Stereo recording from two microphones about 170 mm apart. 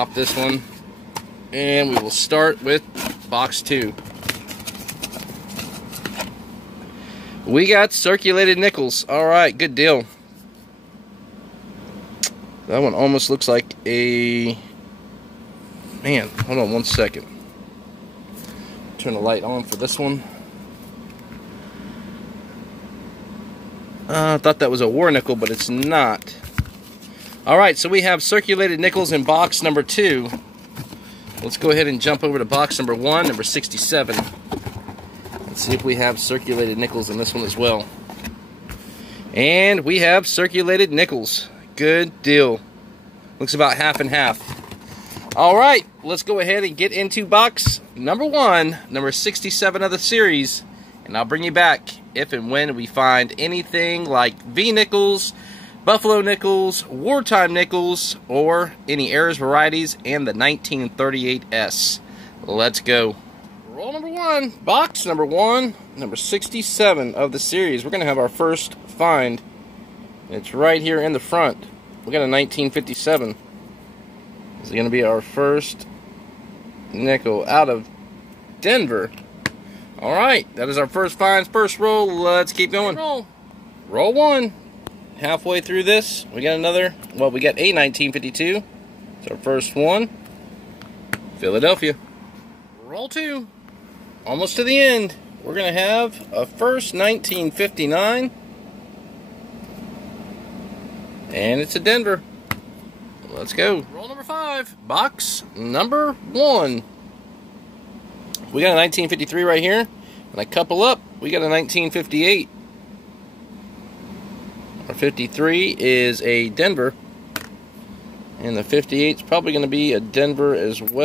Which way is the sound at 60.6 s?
Centre (ahead or behind).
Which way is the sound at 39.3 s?
Centre (ahead or behind).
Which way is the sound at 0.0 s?
10° right (ahead or behind).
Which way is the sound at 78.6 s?
Centre (ahead or behind).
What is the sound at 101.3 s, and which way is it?
Speech, 5° left (ahead or behind).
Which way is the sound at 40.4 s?
5° left (ahead or behind).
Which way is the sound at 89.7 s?
Centre (ahead or behind).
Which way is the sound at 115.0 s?
5° left (ahead or behind).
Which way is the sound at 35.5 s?
15° right (ahead or behind).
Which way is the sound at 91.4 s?
Centre (ahead or behind).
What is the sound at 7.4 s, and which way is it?
Speech, 5° left (ahead or behind).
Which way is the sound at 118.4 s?
5° left (ahead or behind).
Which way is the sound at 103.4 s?
5° left (ahead or behind).